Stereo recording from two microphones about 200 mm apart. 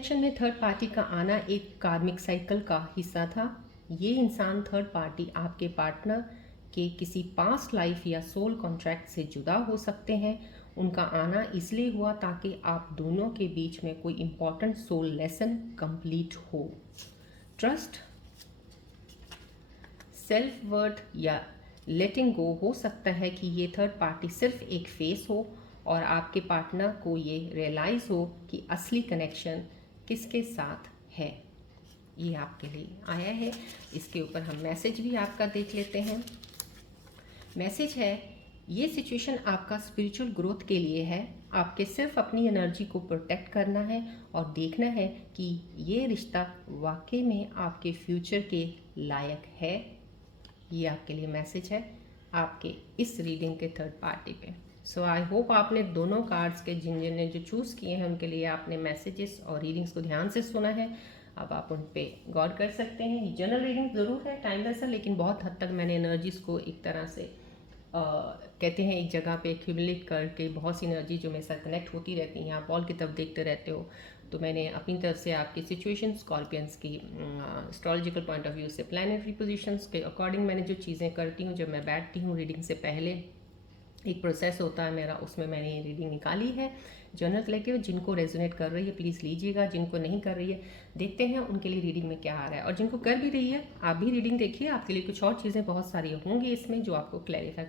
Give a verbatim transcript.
Section में third party का आना एक कार्मिक साइकिल का हिस्सा था। ये इंसान थर्ड पार्टी आपके पार्टनर के किसी पास्ट लाइफ या सोल कॉन्ट्रैक्ट से जुदा हो सकते हैं। उनका आना इसलिए हुआ ताकि आप दोनों के बीच में कोई इम्पोर्टेंट सोल लेसन कंप्लीट हो। ट्रस्ट, सेल्फ वर्थ या लेटिंग गो हो सकता है कि ये थर्ड पार्टी सिर्फ एक फेस हो और आपके पार्टनर को ये रियलाइज़ हो कि असली कनेक्शन किसके साथ है। ये आपके लिए आया है। इसके ऊपर हम मैसेज भी आपका देख लेते हैं। मैसेज है, ये सिचुएशन आपका स्पिरिचुअल ग्रोथ के लिए है। आपके सिर्फ अपनी एनर्जी को प्रोटेक्ट करना है और देखना है कि ये रिश्ता वाकई में आपके फ्यूचर के लायक है। ये आपके लिए मैसेज है आपके इस रीडिंग के थर्ड पार्टी पे। सो आई होप आपने दोनों कार्ड्स के जिन जिन ने जो चूज़ किए हैं उनके लिए आपने मैसेजेस और रीडिंग्स को ध्यान से सुना है। अब आप उन पे गौर कर सकते हैं। जनरल रीडिंग ज़रूर है, टाइमलेस है, लेकिन बहुत हद तक मैंने एनर्जीज़ को एक तरह से आ, कहते हैं एक जगह पे एक्यूमुलेट करके बहुत सी एनर्जी जो मेरे साथ कनेक्ट होती रहती हैं। आप बॉल की तरफ देखते रहते हो, तो मैंने अपनी तरफ से आपकी सिचुएशन स्कॉर्पियंस की एस्ट्रोलॉजिकल पॉइंट ऑफ व्यू से प्लैनेटरी पोजीशंस के अकॉर्डिंग मैंने जो चीज़ें करती हूँ, जब मैं बैठती हूँ रीडिंग से पहले एक प्रोसेस होता है मेरा, उसमें मैंने ये रीडिंग निकाली है। जर्नल कलेक्टिव जिनको रेजोनेट कर रही है प्लीज़ लीजिएगा, जिनको नहीं कर रही है देखते हैं उनके लिए रीडिंग में क्या आ रहा है, और जिनको कर भी रही है आप भी रीडिंग देखिए, आपके लिए कुछ और चीज़ें बहुत सारी होंगी इसमें जो आपको क्लैरिफाई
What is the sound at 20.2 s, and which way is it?
A woman's voice, 55° left (ahead or behind).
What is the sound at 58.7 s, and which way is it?
Speech, 50° left (ahead or behind).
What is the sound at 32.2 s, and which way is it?
A woman's voice, 55° left (ahead or behind).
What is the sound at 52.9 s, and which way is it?
A woman's voice, 50° left (ahead or behind).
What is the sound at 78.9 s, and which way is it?
A woman's voice, 50° left (ahead or behind).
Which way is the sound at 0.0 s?
50° left (ahead or behind).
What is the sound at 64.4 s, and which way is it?
A woman's voice, 50° left (ahead or behind).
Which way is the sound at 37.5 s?
50° left (ahead or behind).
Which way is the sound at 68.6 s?
50° left (ahead or behind).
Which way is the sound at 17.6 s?
50° left (ahead or behind).